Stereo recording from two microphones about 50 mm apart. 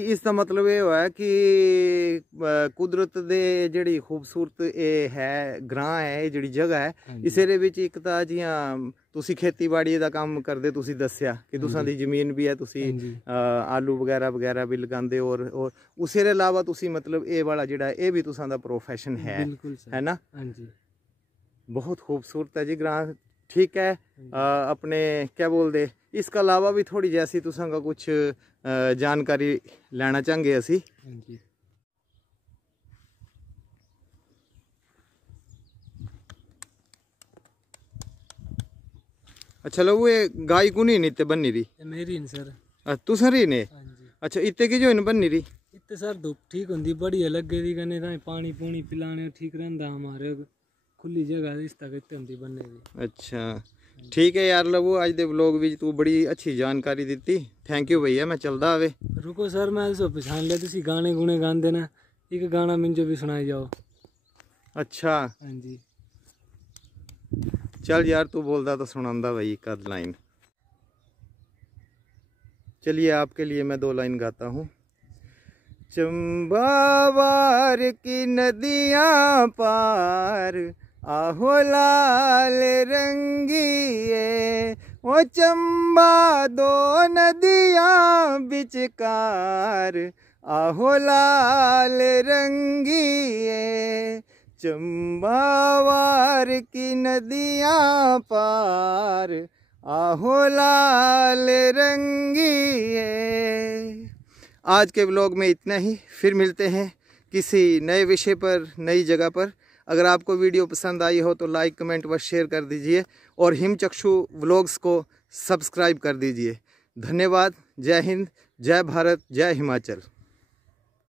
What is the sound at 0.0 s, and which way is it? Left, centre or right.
Speech, right.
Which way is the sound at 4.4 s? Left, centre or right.
Right.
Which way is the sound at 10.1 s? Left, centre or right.
Right.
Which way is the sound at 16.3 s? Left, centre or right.
Right.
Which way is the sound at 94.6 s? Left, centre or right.
Right.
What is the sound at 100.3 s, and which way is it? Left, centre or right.
Speech, right.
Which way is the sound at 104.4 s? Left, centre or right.
Centre.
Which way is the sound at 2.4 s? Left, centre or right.
Right.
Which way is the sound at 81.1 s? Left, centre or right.
Right.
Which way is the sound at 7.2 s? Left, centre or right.
Right.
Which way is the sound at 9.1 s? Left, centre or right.
Centre.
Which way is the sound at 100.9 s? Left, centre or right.
Right.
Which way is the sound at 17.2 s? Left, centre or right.
Right.